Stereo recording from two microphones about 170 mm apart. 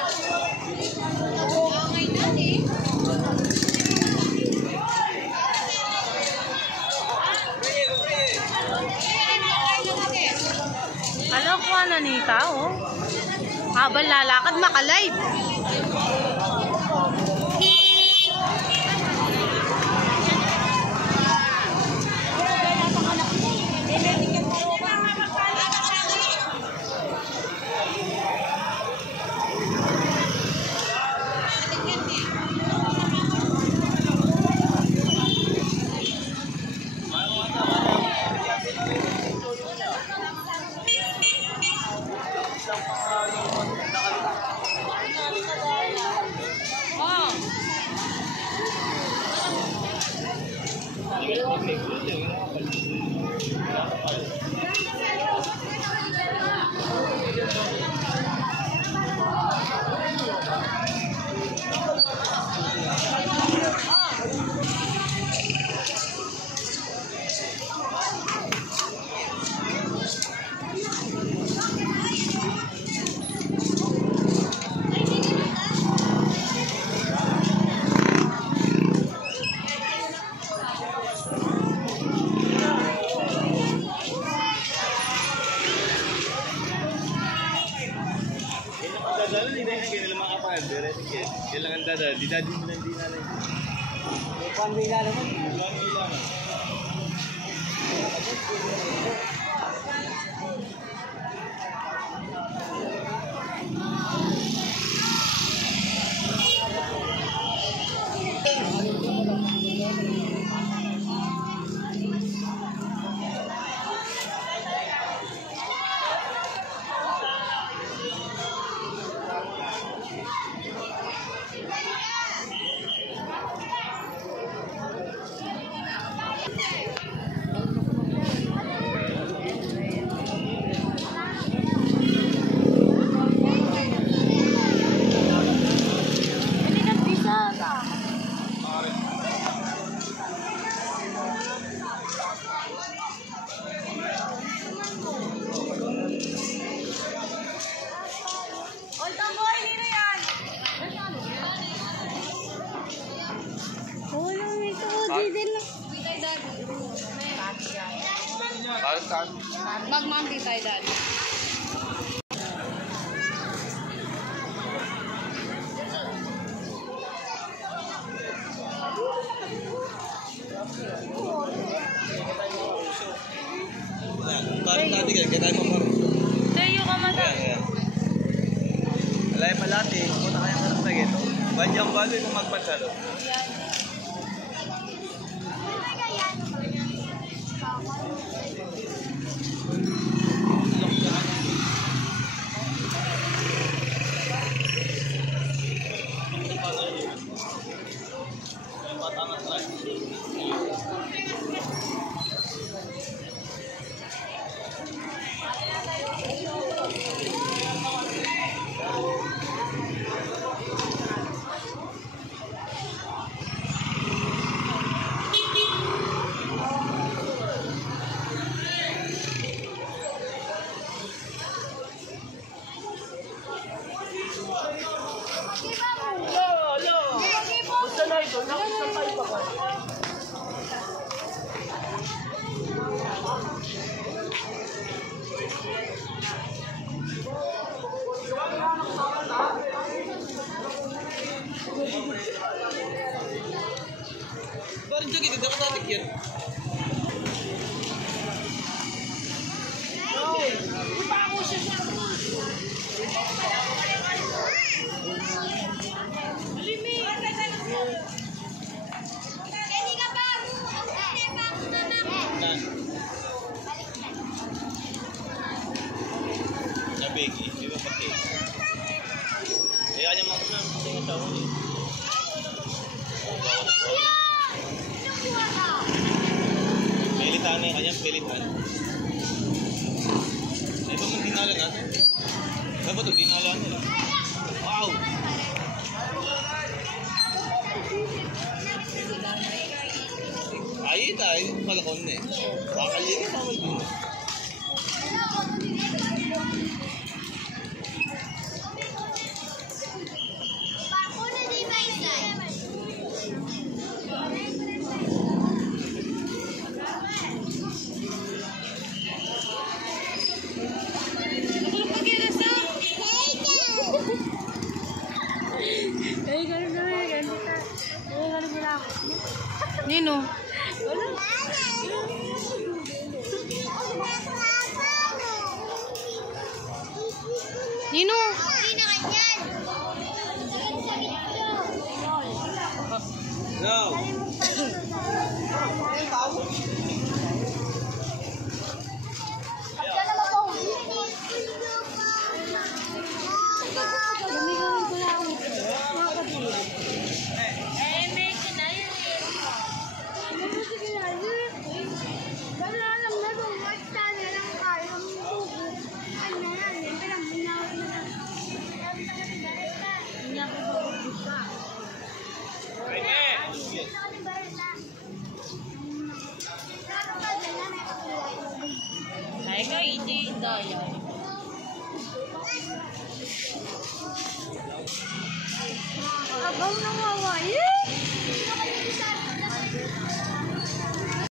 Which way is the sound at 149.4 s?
20° right (ahead or behind).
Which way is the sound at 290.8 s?
55° right (ahead or behind).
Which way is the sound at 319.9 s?
10° right (ahead or behind).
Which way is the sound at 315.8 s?
70° left (ahead or behind).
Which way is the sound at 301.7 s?
40° right (ahead or behind).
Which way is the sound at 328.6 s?
45° right (ahead or behind).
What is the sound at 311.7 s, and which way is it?
Child singing, 45° right (ahead or behind).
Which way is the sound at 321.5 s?
25° left (ahead or behind).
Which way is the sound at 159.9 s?
50° right (ahead or behind).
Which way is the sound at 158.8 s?
15° right (ahead or behind).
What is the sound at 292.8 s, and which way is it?
Speech, 55° right (ahead or behind).